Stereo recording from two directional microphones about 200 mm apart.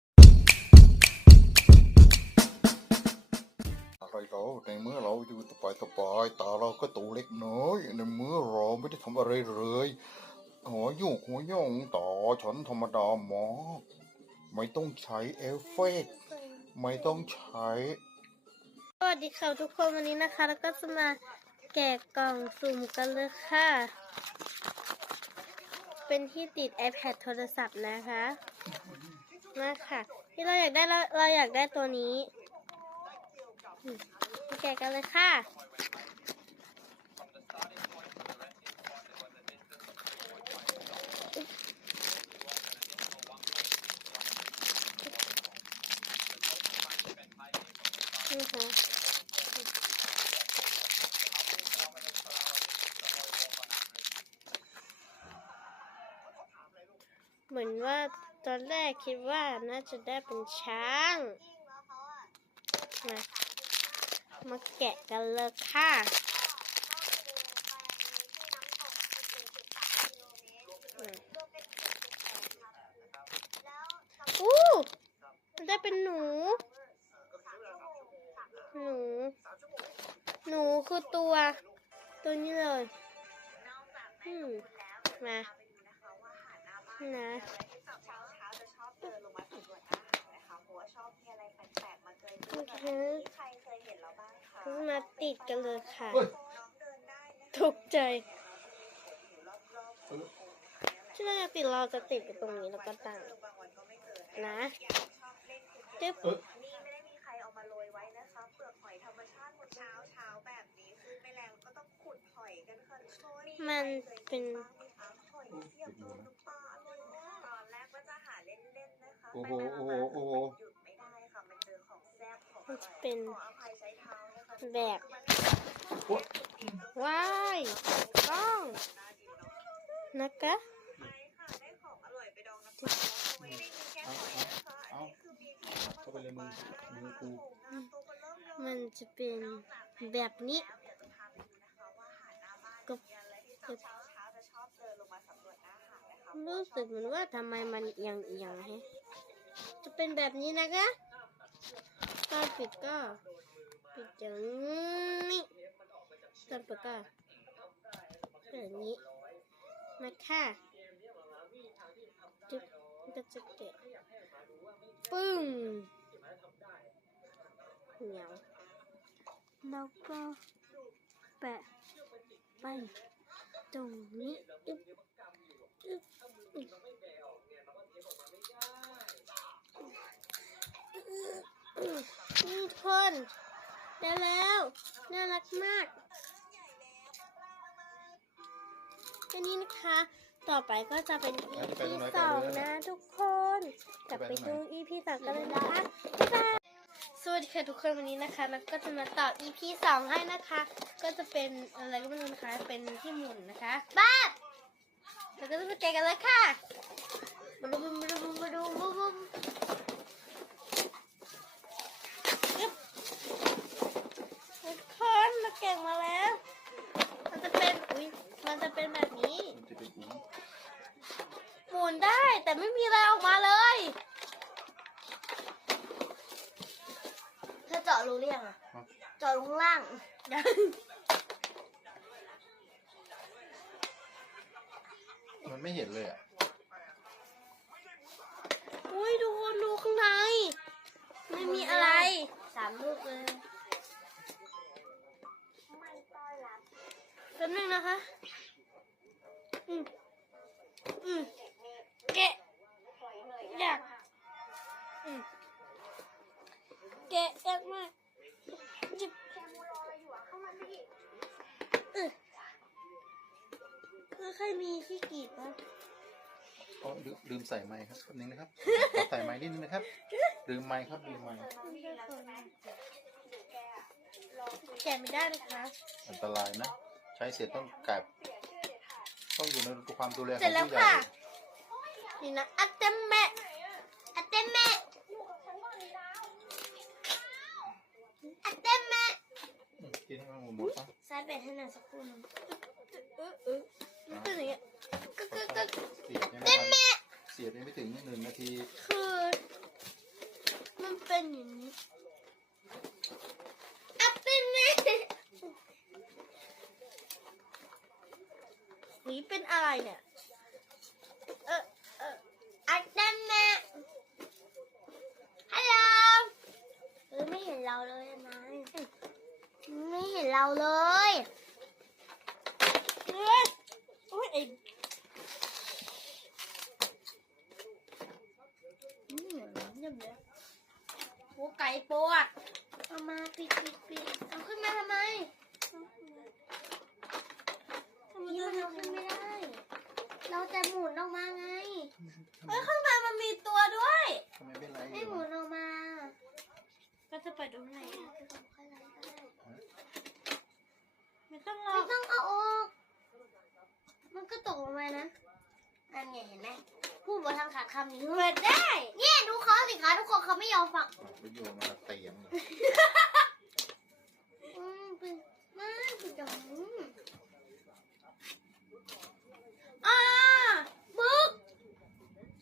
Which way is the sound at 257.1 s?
Centre (ahead or behind).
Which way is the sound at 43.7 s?
10° left (ahead or behind).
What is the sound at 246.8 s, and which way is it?
Dog, centre (ahead or behind).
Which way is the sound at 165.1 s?
15° right (ahead or behind).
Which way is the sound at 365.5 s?
Centre (ahead or behind).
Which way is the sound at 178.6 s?
15° right (ahead or behind).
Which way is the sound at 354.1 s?
Centre (ahead or behind).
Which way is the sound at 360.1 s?
Centre (ahead or behind).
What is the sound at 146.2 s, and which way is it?
A child's voice, 15° right (ahead or behind).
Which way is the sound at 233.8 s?
Centre (ahead or behind).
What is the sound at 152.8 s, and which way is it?
Speech, 15° right (ahead or behind).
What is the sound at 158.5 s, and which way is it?
Speech, 15° right (ahead or behind).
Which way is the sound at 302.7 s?
Centre (ahead or behind).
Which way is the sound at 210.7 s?
Centre (ahead or behind).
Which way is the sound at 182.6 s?
15° right (ahead or behind).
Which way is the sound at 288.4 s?
Centre (ahead or behind).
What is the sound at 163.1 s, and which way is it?
Speech, 15° right (ahead or behind).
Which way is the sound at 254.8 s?
Centre (ahead or behind).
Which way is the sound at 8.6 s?
5° left (ahead or behind).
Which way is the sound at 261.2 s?
Centre (ahead or behind).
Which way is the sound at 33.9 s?
10° right (ahead or behind).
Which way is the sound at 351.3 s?
Centre (ahead or behind).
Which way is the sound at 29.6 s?
5° right (ahead or behind).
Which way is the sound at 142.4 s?
15° right (ahead or behind).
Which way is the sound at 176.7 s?
15° right (ahead or behind).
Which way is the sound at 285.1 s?
Centre (ahead or behind).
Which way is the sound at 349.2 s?
Centre (ahead or behind).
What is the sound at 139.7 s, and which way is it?
A child's voice, 15° right (ahead or behind).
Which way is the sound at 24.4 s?
20° right (ahead or behind).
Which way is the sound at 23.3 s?
5° right (ahead or behind).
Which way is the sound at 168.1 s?
15° right (ahead or behind).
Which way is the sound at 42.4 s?
10° left (ahead or behind).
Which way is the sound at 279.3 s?
Centre (ahead or behind).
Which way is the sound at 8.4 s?
20° left (ahead or behind).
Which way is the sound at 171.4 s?
10° right (ahead or behind).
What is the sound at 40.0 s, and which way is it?
Crumpling, 20° left (ahead or behind).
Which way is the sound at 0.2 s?
Centre (ahead or behind).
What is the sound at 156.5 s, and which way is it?
A woman's voice, 20° right (ahead or behind).